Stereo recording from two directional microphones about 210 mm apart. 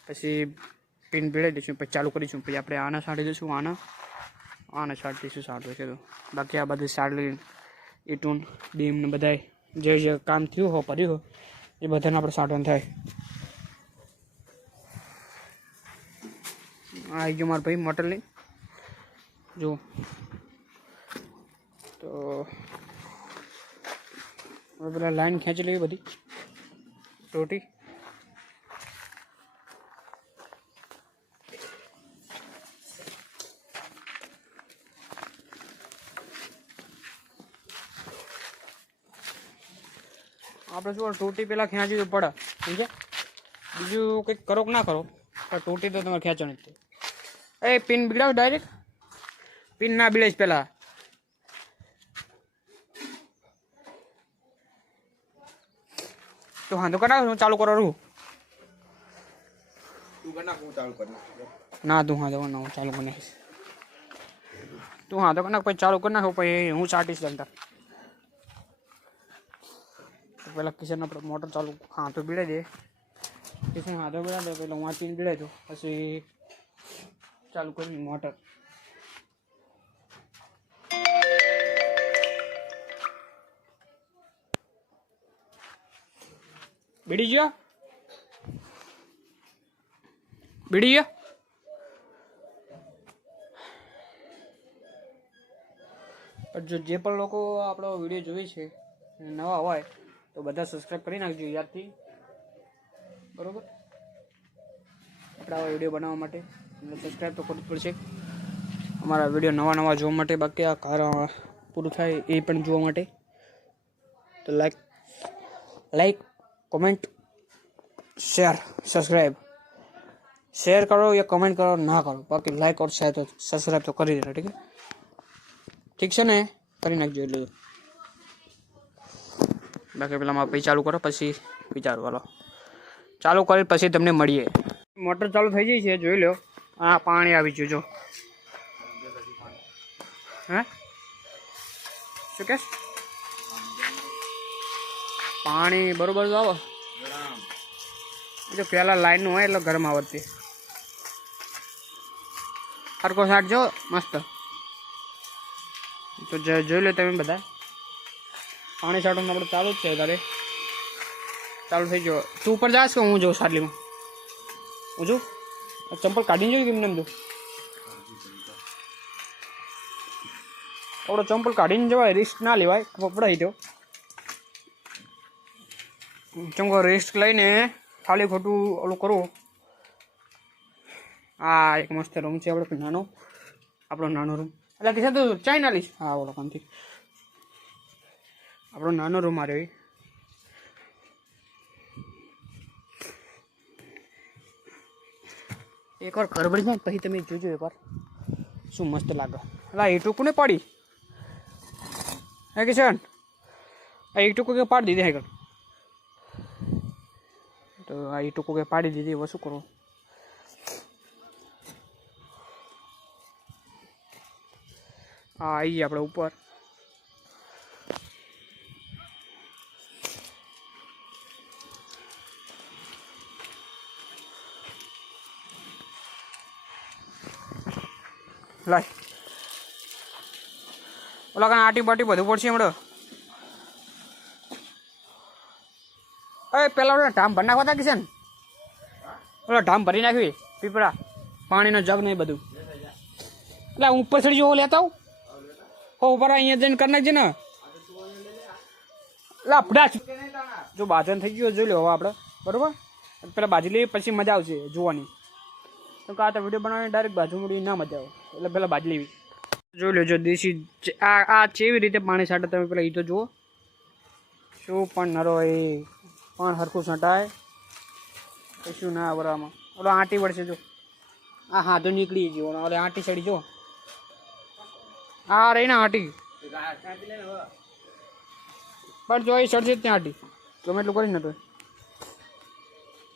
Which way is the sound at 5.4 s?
20° right (ahead or behind).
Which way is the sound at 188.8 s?
15° right (ahead or behind).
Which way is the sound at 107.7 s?
45° right (ahead or behind).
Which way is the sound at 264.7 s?
5° right (ahead or behind).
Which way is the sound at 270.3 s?
15° left (ahead or behind).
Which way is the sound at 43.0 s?
Centre (ahead or behind).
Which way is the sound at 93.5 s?
Centre (ahead or behind).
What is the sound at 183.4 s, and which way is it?
Speech, 10° right (ahead or behind).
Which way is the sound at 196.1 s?
Centre (ahead or behind).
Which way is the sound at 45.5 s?
40° left (ahead or behind).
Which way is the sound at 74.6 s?
25° right (ahead or behind).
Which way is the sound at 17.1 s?
10° right (ahead or behind).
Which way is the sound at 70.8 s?
20° left (ahead or behind).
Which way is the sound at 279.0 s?
30° left (ahead or behind).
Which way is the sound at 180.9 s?
10° right (ahead or behind).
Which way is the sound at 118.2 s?
15° right (ahead or behind).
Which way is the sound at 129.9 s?
Centre (ahead or behind).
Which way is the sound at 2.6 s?
5° right (ahead or behind).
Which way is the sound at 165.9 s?
20° right (ahead or behind).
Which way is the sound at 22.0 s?
10° right (ahead or behind).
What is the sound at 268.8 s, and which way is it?
Speech, 15° right (ahead or behind).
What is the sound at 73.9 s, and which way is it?
Speech, 35° right (ahead or behind).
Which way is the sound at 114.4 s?
35° right (ahead or behind).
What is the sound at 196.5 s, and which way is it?
Speech, 20° right (ahead or behind).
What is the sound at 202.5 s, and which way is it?
Speech, 10° left (ahead or behind).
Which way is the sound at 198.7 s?
25° right (ahead or behind).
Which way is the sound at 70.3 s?
10° left (ahead or behind).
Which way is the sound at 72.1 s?
10° left (ahead or behind).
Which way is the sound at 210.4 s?
15° left (ahead or behind).